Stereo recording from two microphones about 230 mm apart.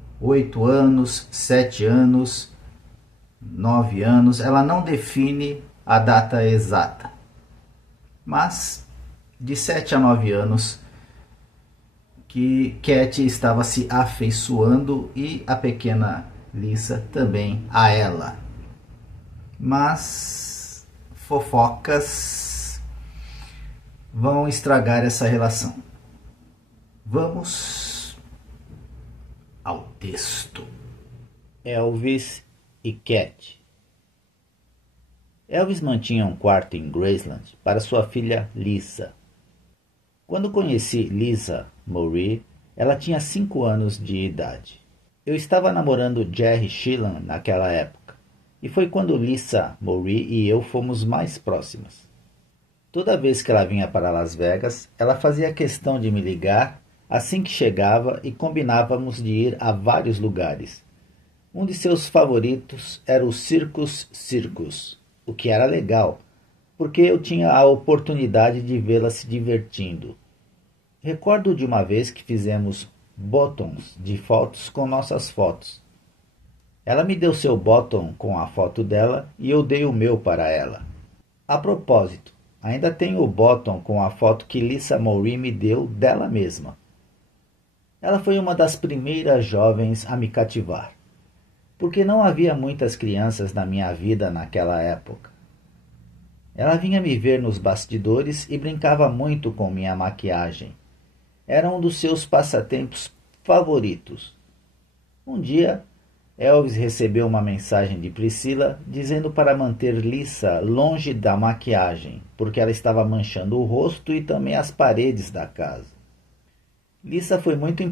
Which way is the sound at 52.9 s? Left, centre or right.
Left.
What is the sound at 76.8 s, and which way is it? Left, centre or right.
Speech, left.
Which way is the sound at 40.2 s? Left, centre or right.
Left.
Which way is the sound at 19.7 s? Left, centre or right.
Centre.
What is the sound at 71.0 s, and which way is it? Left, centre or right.
Speech, left.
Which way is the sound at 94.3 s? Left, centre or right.
Left.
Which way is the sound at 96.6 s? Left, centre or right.
Left.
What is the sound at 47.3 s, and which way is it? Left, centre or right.
Speech, left.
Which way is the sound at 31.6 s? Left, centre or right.
Left.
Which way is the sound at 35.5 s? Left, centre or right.
Left.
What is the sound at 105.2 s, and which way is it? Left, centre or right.
Speech, left.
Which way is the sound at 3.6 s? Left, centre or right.
Centre.